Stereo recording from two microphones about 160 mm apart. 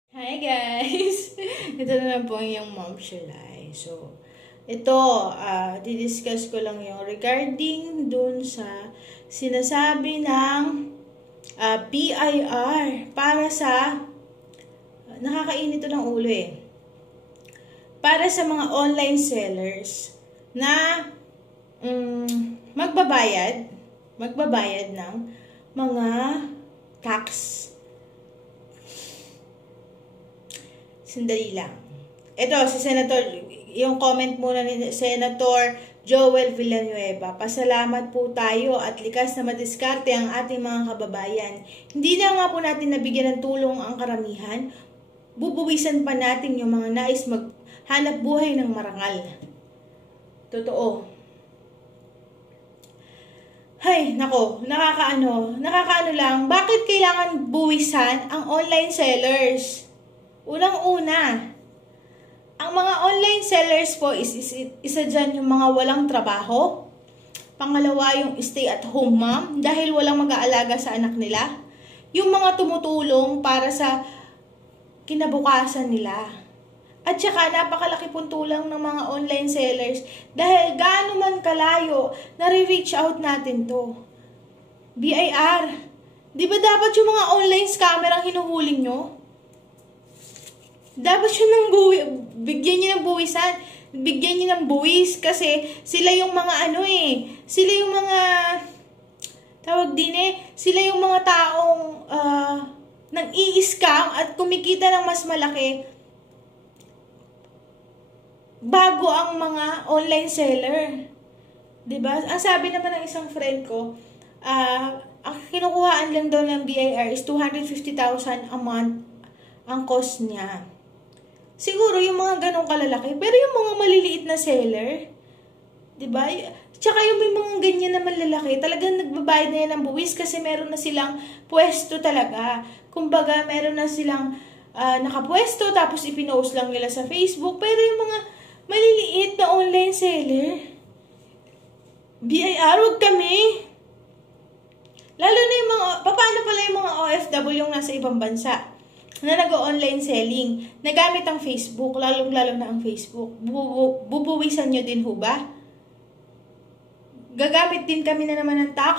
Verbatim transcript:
Hi guys! Ito na lang po yung Momshellai. So, ito, uh, didiscuss ko lang yung regarding dun sa sinasabi ng uh, B I R para sa, uh, nakakainit ito ng ulo eh, para sa mga online sellers na um, magbabayad, magbabayad ng mga tax. Sandali lang. Ito, si Senator, yung comment muna ni Senator Joel Villanueva. Pasalamat po tayo at likas na madiskarte ang ating mga kababayan. Hindi na nga po natin nabigyan ng tulong ang karamihan. Bubuwisan pa natin yung mga nais maghanap buhay ng marangal. Totoo. Hay, nako, nakakaano, nakakaano lang. Bakit kailangan buwisan ang online sellers? Unang-una, ang mga online sellers po, is, is, isa dyan yung mga walang trabaho. Pangalawa, yung stay-at-home mom, dahil walang mag-aalaga sa anak nila. Yung mga tumutulong para sa kinabukasan nila. At saka, napakalaki pong tulong ng mga online sellers, dahil gaano man kalayo, nare-reach out natin to. B I R, di ba dapat yung mga online scammer ang hinuhuli nyo? Dapat yun ng buwi, bigyan nyo ng buwisan, bigyan nyo ng buwis, kasi sila yung mga ano eh, sila yung mga, tawag din eh, sila yung mga taong uh, nang-i-scam at kumikita ng mas malaki bago ang mga online seller. Diba? Ang sabi naman ng isang friend ko, uh, ang kinukuhaan lang daw ng B I R is two hundred fifty thousand a month ang cost niya. Siguro yung mga ganong kalalaki. Pero yung mga maliliit na seller, diba? Tsaka yung may mga ganyan naman lalaki, talagang nagbabayad na yan ng buwis kasi meron na silang pwesto talaga. Kumbaga, meron na silang uh, nakapwesto, tapos ipinost lang nila sa Facebook. Pero yung mga maliliit na online seller, B I R, wag kami. Lalo na yung mga, paano pala yung mga O F W yung nasa ibang bansa na nag-online selling, nagamit ang Facebook, lalong-lalo na ang Facebook. Bubu bubuwisan nyo din ho ba? Gagamit din kami na naman ng tax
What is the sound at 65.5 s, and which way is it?
Speech, 10° right (ahead or behind).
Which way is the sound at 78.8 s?
15° left (ahead or behind).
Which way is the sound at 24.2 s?
5° right (ahead or behind).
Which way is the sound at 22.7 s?
10° right (ahead or behind).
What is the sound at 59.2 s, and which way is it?
Speech, 5° right (ahead or behind).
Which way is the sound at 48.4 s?
5° right (ahead or behind).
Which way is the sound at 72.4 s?
20° left (ahead or behind).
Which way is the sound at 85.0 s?
5° right (ahead or behind).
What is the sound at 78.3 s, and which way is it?
A woman's voice, 5° right (ahead or behind).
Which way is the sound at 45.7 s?
Centre (ahead or behind).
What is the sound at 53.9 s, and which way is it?
A woman's voice, 5° right (ahead or behind).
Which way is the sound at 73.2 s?
5° right (ahead or behind).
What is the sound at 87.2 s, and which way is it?
A woman's voice, 5° right (ahead or behind).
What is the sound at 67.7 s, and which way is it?
A woman's voice, 15° left (ahead or behind).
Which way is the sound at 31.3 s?
5° right (ahead or behind).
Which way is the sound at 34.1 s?
10° right (ahead or behind).